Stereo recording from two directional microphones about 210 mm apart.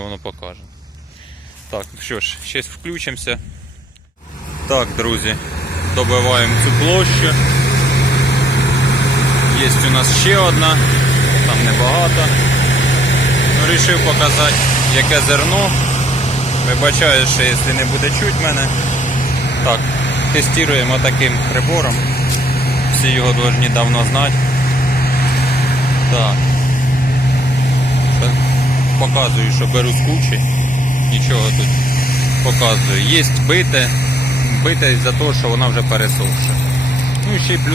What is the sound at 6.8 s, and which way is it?
Speech, 25° left (ahead or behind).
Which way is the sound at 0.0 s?
10° left (ahead or behind).